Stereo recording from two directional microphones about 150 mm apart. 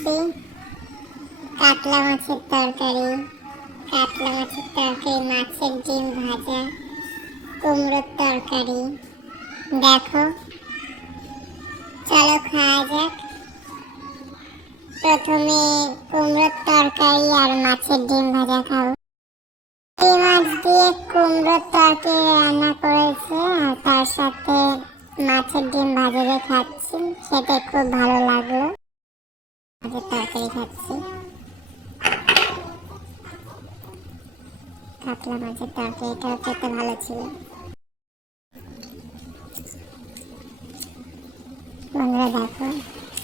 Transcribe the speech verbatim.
কাতলা মাছের তরকারি, কাতলা মাছের তরকারি, মাছের ডিম ভাজা, কুমড়োর তরকারি। দেখো, চলো খাওয়া যাক। প্রথমে কুমড়োর তরকারি আর মাছের ডিম ভাজা খাবো। এই মাছ দিয়ে কুমড়োর তরকারি রান্না করেছে আর তার সাথে মাছের ডিম ভাজা দিয়ে খাচ্ছি, সেটা খুব ভালো লাগলো। মাছের তরকারি খাচ্ছি, কাতলা মাছের তরকারিটাও খেতে ভালো ছিল। বন্ধুরা দেখো,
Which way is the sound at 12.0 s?
30° right (ahead or behind).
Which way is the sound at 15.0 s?
40° right (ahead or behind).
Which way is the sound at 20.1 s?
15° right (ahead or behind).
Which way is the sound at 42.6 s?
25° right (ahead or behind).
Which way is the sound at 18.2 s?
20° right (ahead or behind).